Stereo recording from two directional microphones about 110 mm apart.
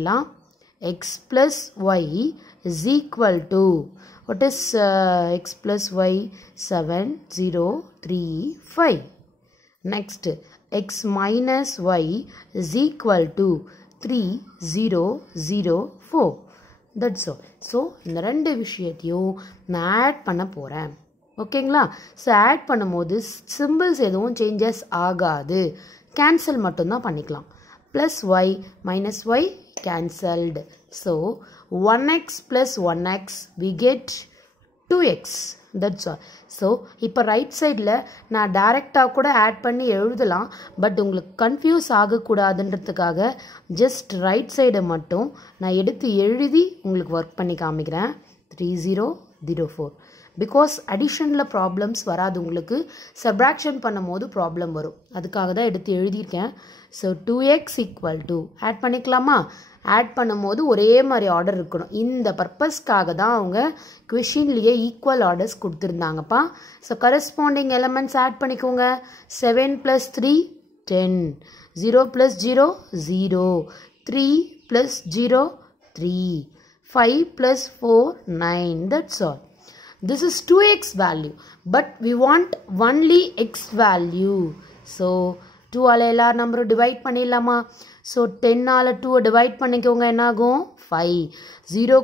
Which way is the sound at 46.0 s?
35° left (ahead or behind).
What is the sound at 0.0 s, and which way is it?
A woman's voice, 35° left (ahead or behind).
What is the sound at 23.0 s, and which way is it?
A woman's voice, 30° left (ahead or behind).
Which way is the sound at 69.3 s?
25° left (ahead or behind).